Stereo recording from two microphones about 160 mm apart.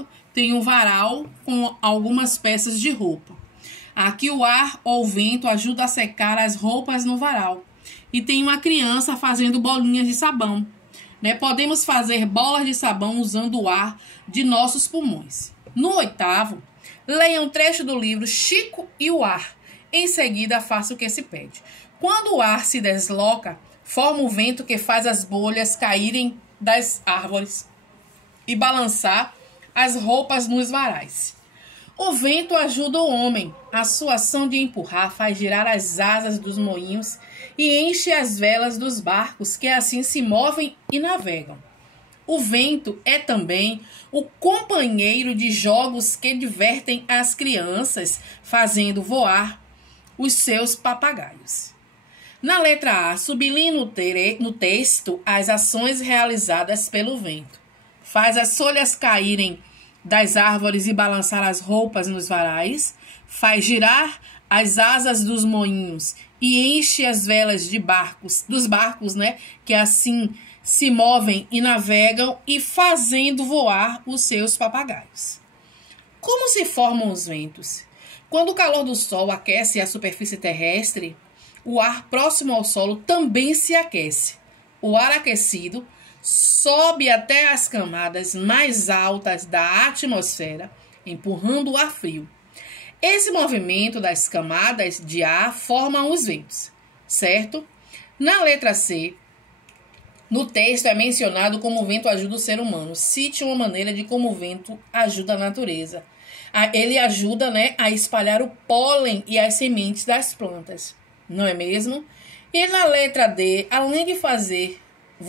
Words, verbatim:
tem um varal com algumas peças de roupa. Aqui o ar ou o vento ajuda a secar as roupas no varal. E tem uma criança fazendo bolinhas de sabão. Né? Podemos fazer bolas de sabão usando o ar de nossos pulmões. No oitavo, leia um trecho do livro Chico e o Ar. Em seguida, faça o que se pede. Quando o ar se desloca, forma o vento que faz as bolhas caírem das árvores e balançar as roupas nos varais. O vento ajuda o homem. A sua ação de empurrar faz girar as asas dos moinhos e enche as velas dos barcos, que assim se movem e navegam. O vento é também o companheiro de jogos que divertem as crianças, fazendo voar os seus papagaios. Na letra A, sublinhe no texto as ações realizadas pelo vento. Faz as folhas caírem das árvores e balançar as roupas nos varais. Faz girar as asas dos moinhos e enche as velas de barcos, dos barcos, né, que assim se movem e navegam, e fazendo voar os seus papagaios. Como se formam os ventos? Quando o calor do sol aquece a superfície terrestre, o ar próximo ao solo também se aquece. O ar aquecido sobe até as camadas mais altas da atmosfera, empurrando o ar frio. Esse movimento das camadas de ar forma os ventos, certo? Na letra C, no texto é mencionado como o vento ajuda o ser humano. Cite uma maneira de como o vento ajuda a natureza. Ele ajuda, né, a espalhar o pólen e as sementes das plantas, não é mesmo? E na letra D, além de fazer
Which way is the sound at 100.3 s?
65° left (ahead or behind).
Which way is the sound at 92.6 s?
65° left (ahead or behind).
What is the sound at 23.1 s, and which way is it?
A woman's voice, 65° left (ahead or behind).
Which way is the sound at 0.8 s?
50° left (ahead or behind).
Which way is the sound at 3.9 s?
55° left (ahead or behind).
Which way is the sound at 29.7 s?
75° left (ahead or behind).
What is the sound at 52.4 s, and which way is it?
A woman's voice, 60° left (ahead or behind).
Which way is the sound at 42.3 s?
65° left (ahead or behind).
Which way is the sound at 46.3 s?
55° left (ahead or behind).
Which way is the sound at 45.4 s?
65° left (ahead or behind).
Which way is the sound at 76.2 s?
60° left (ahead or behind).